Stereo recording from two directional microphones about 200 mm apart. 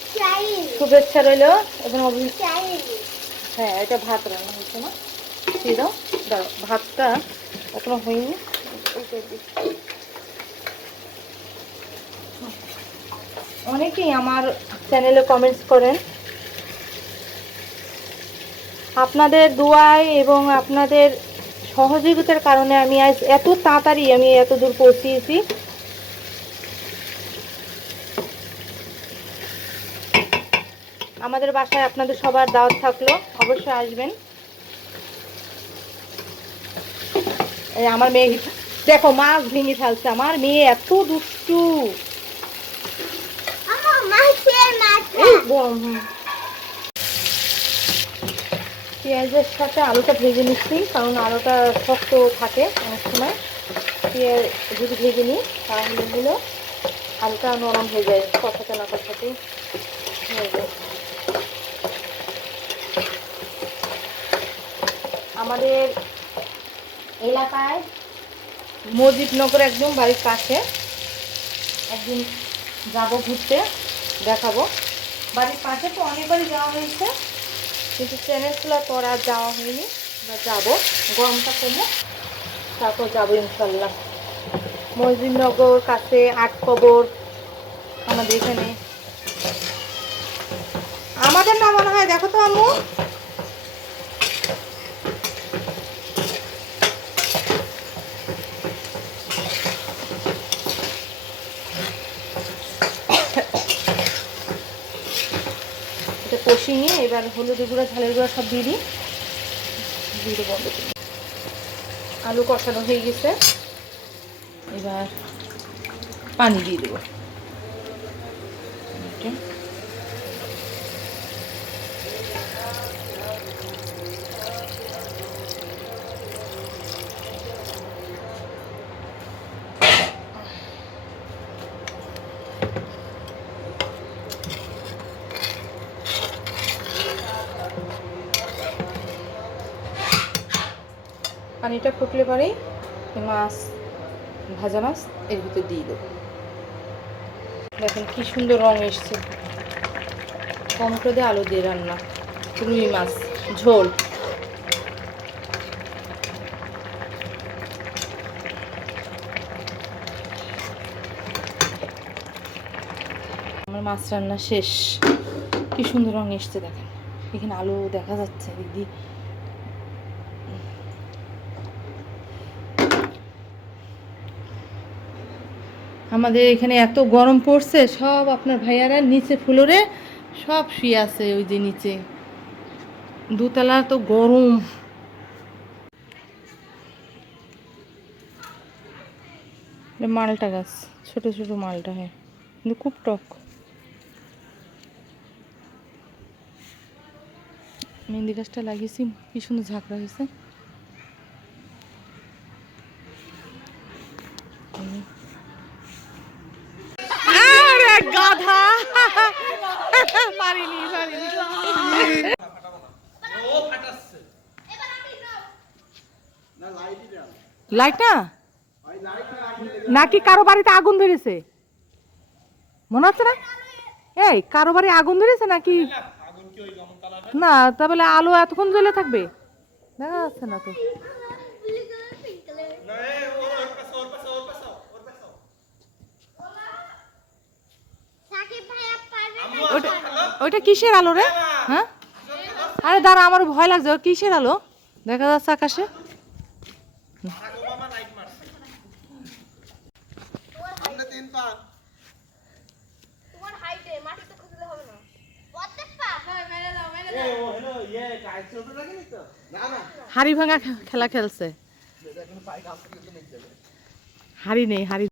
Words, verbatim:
শুভেচ্ছা রইল। এখন হ্যাঁ এটা ভাত রান্না হয়েছে না, দিয়ে দাও। দাও ভাতটা এখনো হয়নি। অনেকেই আমার চ্যানেলে কমেন্টস করেন, আপনাদের দোয়ায় এবং আপনাদের সহযোগিতার কারণে আমি আজ এত তাড়াতাড়ি আমি এত দূর পৌঁছিয়েছি। আমাদের বাসায় আপনাদের সবার দাওয়াত থাকলো, অবশ্যই আসবেন। এই আমার মেয়ে দেখো মাছ ভেঙে ফেলছে। আমার মেয়ে এত দুষ্টু। পেঁয়াজের সাথে আলুটা ভেজে নিচ্ছি, কারণ আলুটা শক্ত থাকে অনেক সময়। পেঁয়াজ যদি ভেজে নিই তাহলে হলো আলুটা নরম হয়ে যায়, কষাতে না কষাতে হয়ে যায়। আমাদের এলাকায় মসজিদনগর একদম বাড়ির কাছে, একদিন যাবো ঘুরতে, দেখাবো। বাড়ির পাশে তো অনেকবারই যাওয়া হয়েছে, কিন্তু চ্যানেল খোলার পর আর যাওয়া হয়নি। বা যাবো, গরমটা কমে তারপর যাবো ইনশাল্লাহ। মসজিদনগর কাছে আট কবর আমাদের এখানে। আমাদের না মনে হয়, দেখো তো আম্মু, কষি নিয়ে এবার হলুদের গুঁড়া ঝালের গুঁড়া সব দিয়ে দিই। দিয়ে বন্ধ করি। আলু কষানো হয়ে গেছে, এবার পানি দিয়ে দেবো। পানিটা ফুটলে পরেই মাছ, ভাজা মাছ এর ভিতরে দিয়ে দেবো। দেখেন কি সুন্দর রং এসছে। টমেটো দিয়ে আলু দিয়ে রান্না, রুই মাছ ঝোল। আমার মাছ রান্না শেষ। কি সুন্দর রং এসছে দেখেন। এখানে আলু দেখা যাচ্ছে দিদি। আমাদের এখানে এত গরম পড়ছে, সব আপনার ভাইয়ারা নিচে ফ্লোরে সব শুয়ে আছে। ওই যে নিচে দুতলা তো গরম। মালটা গাছ, ছোট ছোট মালটা, হ্যাঁ, কিন্তু খুব টক। মেহেন্দি গাছটা লাগিয়েছি, কি সুন্দর ঝাঁকড়া হয়েছে। গাধা পারিনি পারিনি লাইটটা নাকি কারো বাড়িতে আগুন ধরেছে মনে হচ্ছে না? এই কারো বাড়ি আগুন ধরেছে নাকি? না তাহলে আলো এতক্ষণ জ্বলে থাকবে? দেখা যাচ্ছে না তো। ওইটা কিসের আলো রে? হ্যাঁ আরে দাঁড়া, আমার ভয় লাগছে। ওর কিসের আলো দেখা যাচ্ছে আকাশে? হাড়ি ভাঙা খেলা খেলছে। হাড়ি নেই, হাড়ি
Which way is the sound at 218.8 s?
65° left (ahead or behind).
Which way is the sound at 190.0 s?
Centre (ahead or behind).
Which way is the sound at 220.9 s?
10° left (ahead or behind).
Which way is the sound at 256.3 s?
45° right (ahead or behind).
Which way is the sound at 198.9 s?
Centre (ahead or behind).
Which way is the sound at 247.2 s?
65° left (ahead or behind).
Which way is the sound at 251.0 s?
70° left (ahead or behind).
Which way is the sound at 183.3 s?
Centre (ahead or behind).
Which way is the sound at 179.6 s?
10° left (ahead or behind).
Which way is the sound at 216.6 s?
65° left (ahead or behind).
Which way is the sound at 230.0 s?
10° left (ahead or behind).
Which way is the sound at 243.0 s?
5° left (ahead or behind).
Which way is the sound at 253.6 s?
5° right (ahead or behind).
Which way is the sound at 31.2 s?
Centre (ahead or behind).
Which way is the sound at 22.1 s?
Centre (ahead or behind).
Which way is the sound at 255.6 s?
Centre (ahead or behind).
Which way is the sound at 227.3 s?
10° left (ahead or behind).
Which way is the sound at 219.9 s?
10° left (ahead or behind).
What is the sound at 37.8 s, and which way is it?
Speech, 5° left (ahead or behind).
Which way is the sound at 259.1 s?
20° left (ahead or behind).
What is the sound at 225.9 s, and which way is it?
A man's voice, 35° left (ahead or behind).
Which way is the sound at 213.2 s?
55° left (ahead or behind).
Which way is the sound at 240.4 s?
5° left (ahead or behind).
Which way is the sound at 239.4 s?
50° left (ahead or behind).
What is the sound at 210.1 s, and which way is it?
Speech, centre (ahead or behind).